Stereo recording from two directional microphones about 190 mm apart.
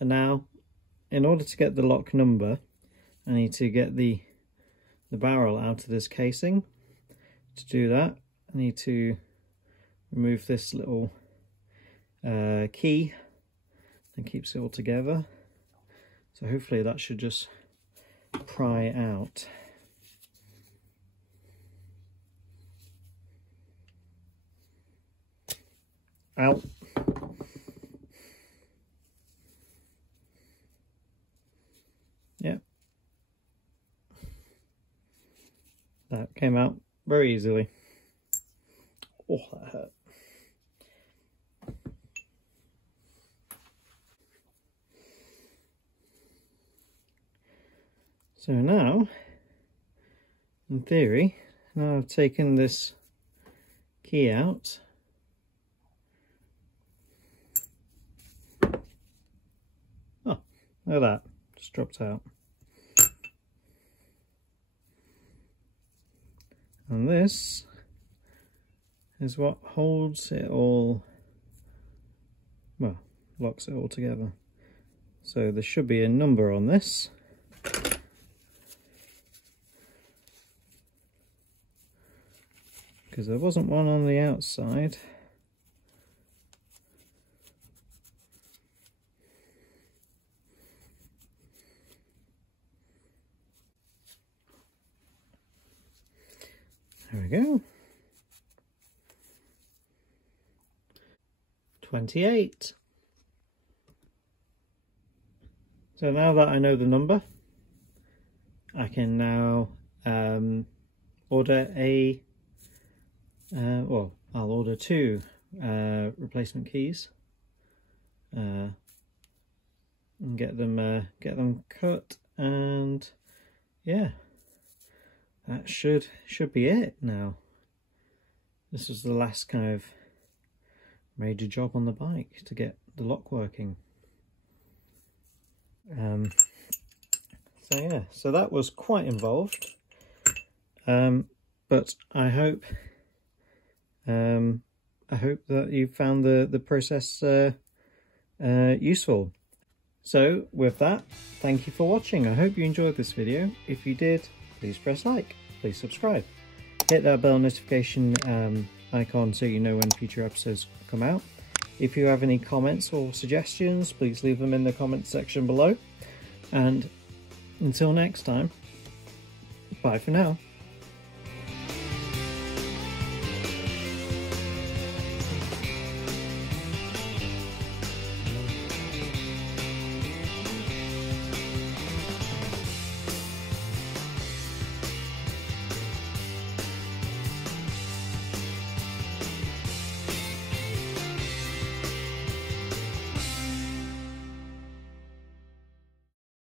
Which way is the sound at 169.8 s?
50° right (ahead or behind).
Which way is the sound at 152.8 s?
45° right (ahead or behind).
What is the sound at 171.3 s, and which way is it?
Music, centre (ahead or behind).